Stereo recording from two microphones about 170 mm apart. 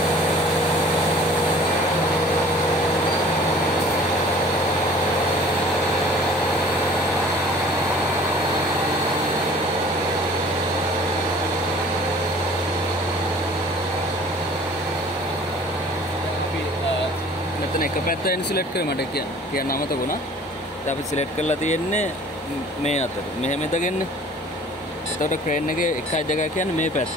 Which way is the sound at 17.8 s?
60° left (ahead or behind).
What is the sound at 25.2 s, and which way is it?
Speech, 50° left (ahead or behind).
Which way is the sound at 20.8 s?
40° left (ahead or behind).